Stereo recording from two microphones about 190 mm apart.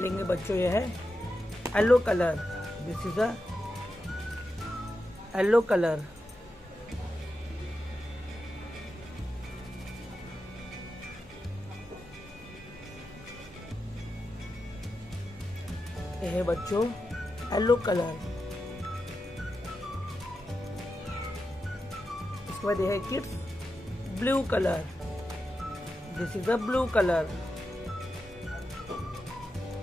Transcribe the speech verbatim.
लेंगे बच्चों, ये है yellow colour, this is a yellow colour. ये है बच्चों येलो कलर। इसके बाद ये है kids blue colour, this is a blue colour.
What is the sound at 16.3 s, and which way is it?
Speech, 15° left (ahead or behind).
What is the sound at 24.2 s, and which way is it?
Speech, 10° left (ahead or behind).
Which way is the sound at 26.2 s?
5° left (ahead or behind).